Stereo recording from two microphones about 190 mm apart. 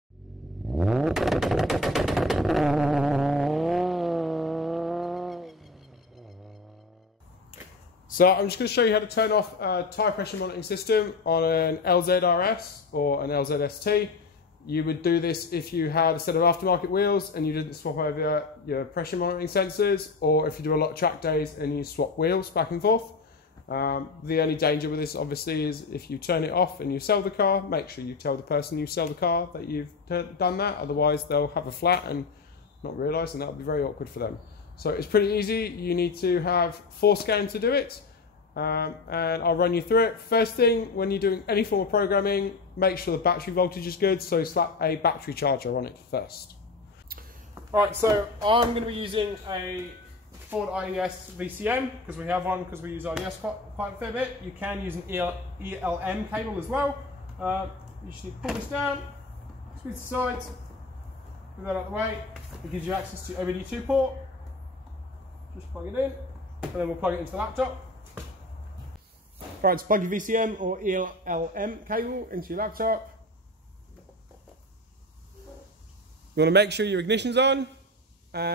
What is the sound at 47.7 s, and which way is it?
Speech, 15° right (ahead or behind).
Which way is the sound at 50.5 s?
5° right (ahead or behind).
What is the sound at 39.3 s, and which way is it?
Speech, 55° left (ahead or behind).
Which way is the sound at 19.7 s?
55° left (ahead or behind).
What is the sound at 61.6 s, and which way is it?
Speech, 5° right (ahead or behind).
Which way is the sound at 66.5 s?
5° right (ahead or behind).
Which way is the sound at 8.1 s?
50° left (ahead or behind).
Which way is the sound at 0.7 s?
Centre (ahead or behind).